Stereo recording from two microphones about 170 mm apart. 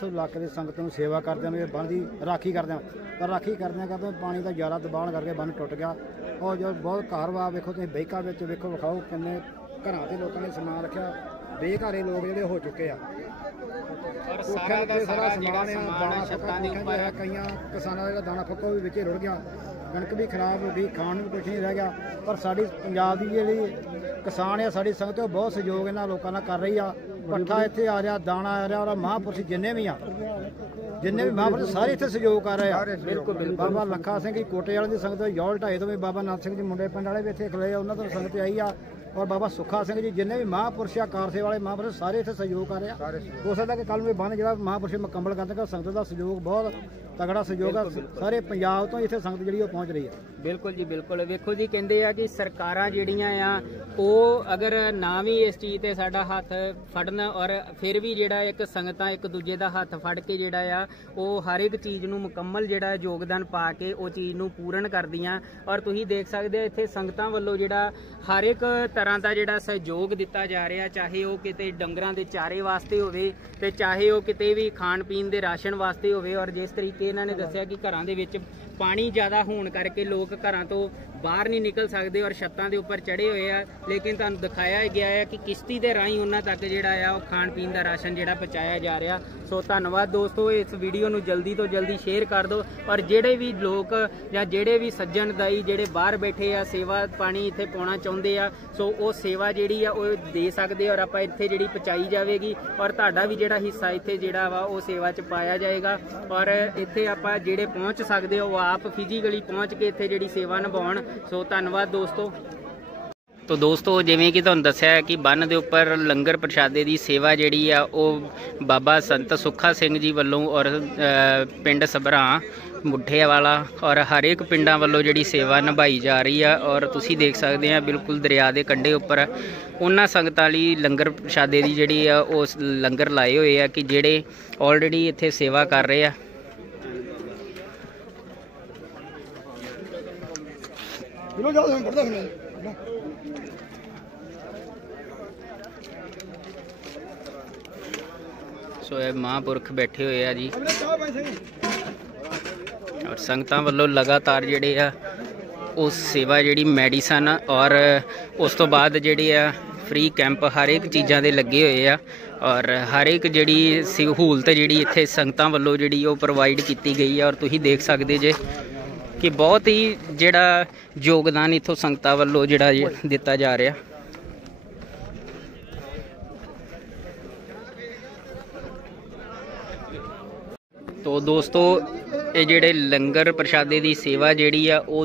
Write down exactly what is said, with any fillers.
ਇਲਾਕੇ ਦੇ ਸੰਗਤ ਨੂੰ ਸੇਵਾ ਕਰਦਿਆਂ ਨੂੰ ਬੰਨ ਦੀ ਰਾਖੀ ਕਰਦਿਆਂ ਪਰ ਰਾਖੀ ਕਰਦਿਆਂ ਕਰਦੇ ਪਾਣੀ ਦਾ ਜ਼ਿਆਦਾ ਦਬਾਅ ਕਰਕੇ ਬੰਨ ਟੁੱਟ ਗਿਆ। और जो बहुत घर वा वेखो तुसीं बेका विच वेखो विखाओ किन्ने घरां ते लोकां ने समान रखिया बेघरे लोग जिहड़े हो चुके आ सारा दा सारा समान है दाना छत्तां दे उपर कईयां किसानां दा दाना फक्को भी विचे रुड़ गया कणक भी खराब हो गई खाण नूं कुछ नहीं रह गया। पर साडी पंजाब दी जिहड़ी किसान है साडी संगत बहुत सहयोग इन्हां लोकां नाल कर रही आ। पट्ठा इत्थे आ रहा दाना आ रहा और महापुरुष जिन्ने भी आ जिन्ने भी महापुरुष सारे इत्थे सहयोग कर रहे हैं। बिल्कुल बाबा लखा सिंह जी कोटे वाले की संगत यौल ढाई तो भी बाबा नाथ सिंह जी मुंडे पिंड वाले भी इत्थे खले उन्होंने तो संगत आई आ और बाबा सुखा सिंह जी जिन्ने भी महापुरुष आ कारसे वाले महापुरुष सारे इत्थे सहयोग कर रहे हैं। हो सकता कि कल में बन जो महापुरुष मुकम्मल कर देगा संगत का सहयोग बहुत तगड़ा सहयोग है सारे पंजाब तो इत्थे संगत जी पहुँच रही है। बिल्कुल जी बिल्कुल वेखो जी कहते हैं कि सरकारां जिहड़ियां आ ਉਹ अगर ना भी इस चीज़ ते साडा हथ फड़न और फिर भी जिहड़ा एक संगतां एक दूजे दा हथ फड़ के जिहड़ा आ ਉਹ हर एक चीज़ नूं मुकम्मल जिहड़ा योगदान पा के ਉਹ चीज़ नूं पूर्ण करदियां। और तुसीं देख सकदे इत्थे संगतां वल्लों जिहड़ा हर एक तरह का जिहड़ा सहयोग दिता जा रहा चाहे वो किते डंगरां दे चारे वास्ते होवे ते चाहे वो किते भी खाण पीण दे राशन वास्ते होवे। और जिस तरीके इन्हां ने दस्सिया कि घरां दे विच पानी ज़्यादा होने करके लोग घरां तो बाहर नहीं निकल सकते और छत्तां दे उपर चढ़े हुए हैं लेकिन तुहानूं दिखाया गया है कि किश्ती दे राही उन्हां तक जिहड़ा आ ओह खाण पीण दा राशन जिहड़ा पहुँचाया जा रहा। सो धन्नवाद दोस्तों इस वीडियो नूं जल्दी तो जल्दी शेयर कर दो और जिहड़े भी लोग जां जिहड़े भी सज्जन दाई जिहड़े बाहर बैठे आ सेवा पानी इत्थे पाउणा चाहुंदे आ सो ओह सेवा जिहड़ी आ ओह दे सकदे और आपां इत्थे जिहड़ी पहुँचाई जावेगी और तुहाडा भी जिहड़ा हिस्सा इत्थे जिहड़ा वा ओह सेवा च पाया जाएगा। और इत्थे आपां जिहड़े पहुँच सकदे हो आप फिजिकली पहुँच के इत्थे जिहड़ी सेवा निभाउण। सो धन्नवाद दोस्तों। तो दोस्तों जिवें कि तुहानूं दस्सिया कि बन दे उपर लंगर प्रशादे की सेवा जिहड़ी आ ओह बाबा संत सुखा सिंह जी वल्लों और पिंड सबरां मुठे वाला और हर एक पिंडां वल्लों जिहड़ी सेवा निभाई जा रही है। और तुसीं देख सकते हैं बिल्कुल दरिया के कंढे उपर उन्हां संगतां लई लंगर प्रशादे की जिहड़ी आ उस लंगर लाए हुए आ कि जिहड़े ऑलरेडी इत्थे सेवा कर रहे हैं। सो ये महापुरख बैठे हुए आ जी और संगतां वल्लों लगातार जिहड़े आ उस सेवा जिहड़ी मैडिसन और उस तो बाद जिहड़ी आ फ्री कैंप हर एक चीज़ां दे लगे हुए आ और हर एक जिहड़ी सहूलत जिहड़ी इत्थे संगतां वल्लों जिहड़ी ओह प्रोवाइड की गई है। और तुसीं देख सकदे जे कि बहुत ही जिहड़ा योगदान इत्थों संगतां वल्लों जिहड़ा दिता जा रहा। तो दोस्तों ये जिहड़े लंगर प्रशादे की सेवा जिहड़ी आ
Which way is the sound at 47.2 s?
5° right (ahead or behind).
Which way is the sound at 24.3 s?
5° right (ahead or behind).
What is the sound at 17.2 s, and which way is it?
Speech, 60° left (ahead or behind).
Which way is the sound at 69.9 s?
35° right (ahead or behind).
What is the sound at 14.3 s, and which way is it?
Speech, 40° left (ahead or behind).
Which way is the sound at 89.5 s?
20° left (ahead or behind).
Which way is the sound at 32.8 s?
15° left (ahead or behind).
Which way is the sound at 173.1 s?
25° left (ahead or behind).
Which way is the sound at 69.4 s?
15° right (ahead or behind).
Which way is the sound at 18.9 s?
90° left.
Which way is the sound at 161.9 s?
10° left (ahead or behind).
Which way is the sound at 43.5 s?
10° right (ahead or behind).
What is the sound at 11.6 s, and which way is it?
Speech, 65° left (ahead or behind).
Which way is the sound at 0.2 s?
10° right (ahead or behind).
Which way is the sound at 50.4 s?
20° left (ahead or behind).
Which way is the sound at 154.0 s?
20° left (ahead or behind).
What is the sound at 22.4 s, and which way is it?
Speech, 10° left (ahead or behind).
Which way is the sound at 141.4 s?
70° left (ahead or behind).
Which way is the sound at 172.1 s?
5° left (ahead or behind).